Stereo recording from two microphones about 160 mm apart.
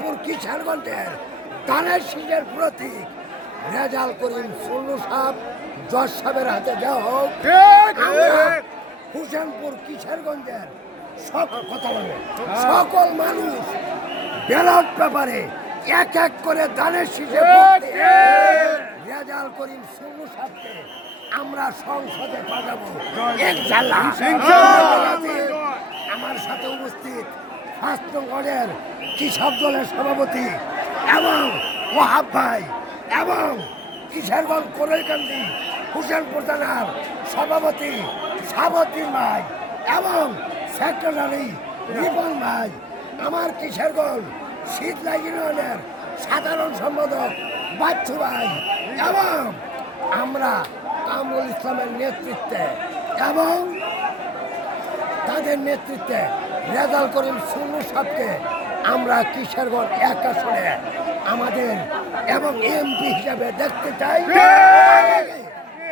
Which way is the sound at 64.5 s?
10° right (ahead or behind).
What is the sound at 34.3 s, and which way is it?
A man's voice, 10° right (ahead or behind).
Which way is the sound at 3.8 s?
30° right (ahead or behind).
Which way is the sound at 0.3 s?
30° right (ahead or behind).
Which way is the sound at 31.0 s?
15° left (ahead or behind).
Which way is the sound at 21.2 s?
15° right (ahead or behind).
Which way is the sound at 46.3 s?
25° right (ahead or behind).